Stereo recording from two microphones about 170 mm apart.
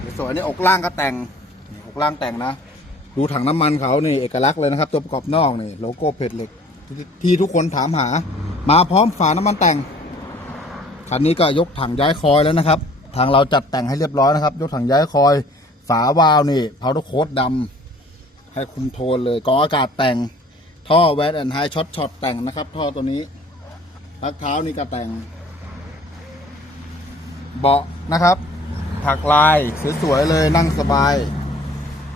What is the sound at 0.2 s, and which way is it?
Speech, 10° left (ahead or behind).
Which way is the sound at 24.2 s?
45° left (ahead or behind).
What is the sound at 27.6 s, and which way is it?
A man's voice, 35° left (ahead or behind).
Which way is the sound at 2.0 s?
30° left (ahead or behind).